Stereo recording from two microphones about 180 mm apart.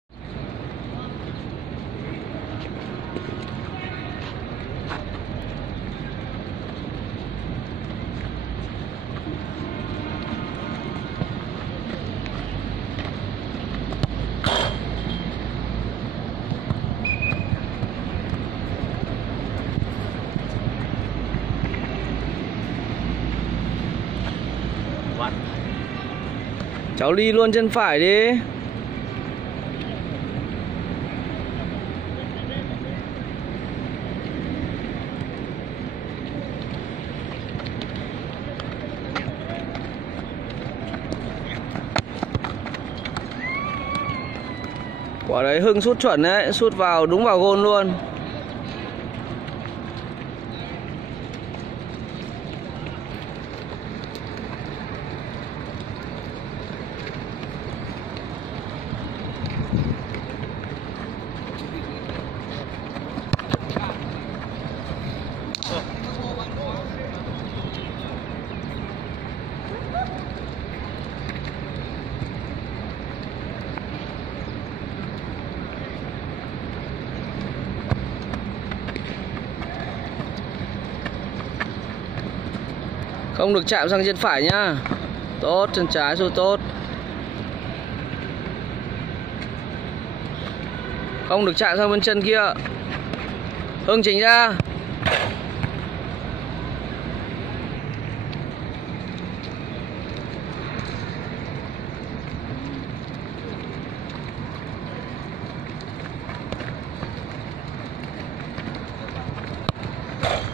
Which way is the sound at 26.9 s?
5° left (ahead or behind).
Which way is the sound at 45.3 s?
10° left (ahead or behind).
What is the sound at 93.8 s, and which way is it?
Speech, 10° left (ahead or behind).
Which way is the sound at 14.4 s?
30° left (ahead or behind).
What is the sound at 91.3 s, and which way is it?
Speech, 10° left (ahead or behind).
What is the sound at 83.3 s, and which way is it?
Speech, 5° left (ahead or behind).